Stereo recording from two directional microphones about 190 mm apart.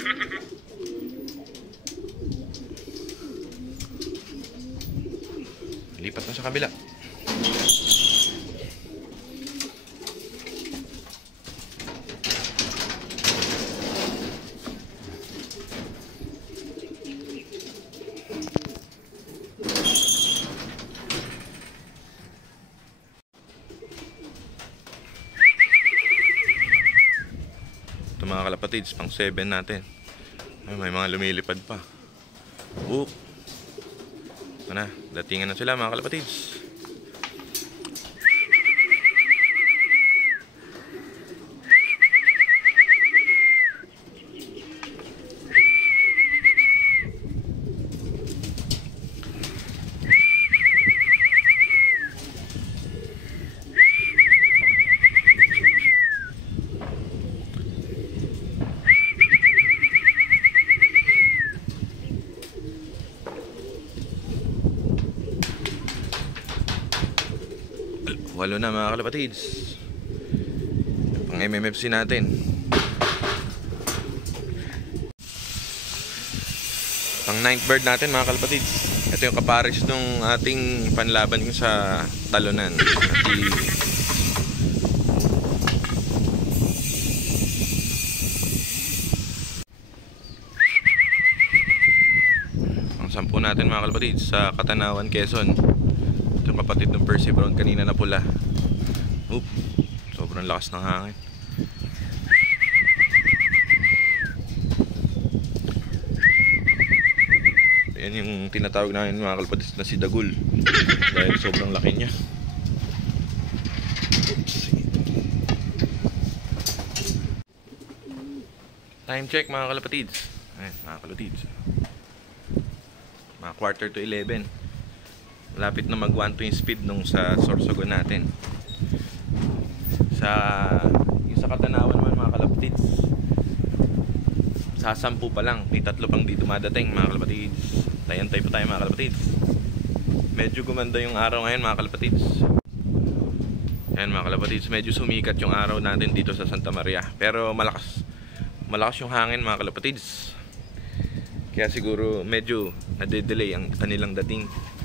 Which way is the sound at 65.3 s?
40° right (ahead or behind).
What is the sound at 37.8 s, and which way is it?
Bird, 10° right (ahead or behind).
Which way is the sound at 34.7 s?
5° right (ahead or behind).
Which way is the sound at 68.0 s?
10° right (ahead or behind).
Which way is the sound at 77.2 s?
5° right (ahead or behind).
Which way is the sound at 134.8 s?
5° left (ahead or behind).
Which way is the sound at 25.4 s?
5° right (ahead or behind).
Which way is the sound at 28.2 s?
Centre (ahead or behind).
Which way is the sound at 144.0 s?
Centre (ahead or behind).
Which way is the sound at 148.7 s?
5° left (ahead or behind).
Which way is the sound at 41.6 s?
5° right (ahead or behind).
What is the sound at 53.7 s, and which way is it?
Whistling, 5° right (ahead or behind).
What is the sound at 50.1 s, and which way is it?
Bird, 10° right (ahead or behind).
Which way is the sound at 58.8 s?
5° right (ahead or behind).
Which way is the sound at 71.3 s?
10° right (ahead or behind).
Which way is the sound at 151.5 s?
5° right (ahead or behind).